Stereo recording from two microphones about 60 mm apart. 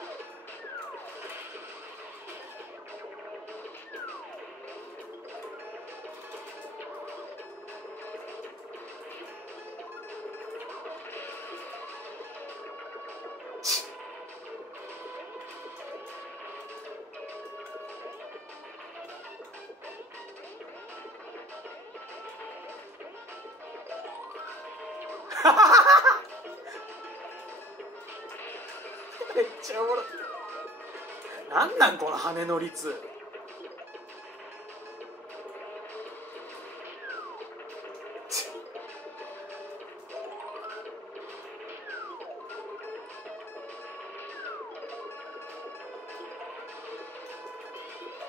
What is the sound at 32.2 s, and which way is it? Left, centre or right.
Speech, right.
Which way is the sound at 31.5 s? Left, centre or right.
Right.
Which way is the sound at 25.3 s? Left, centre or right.
Right.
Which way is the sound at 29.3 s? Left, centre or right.
Right.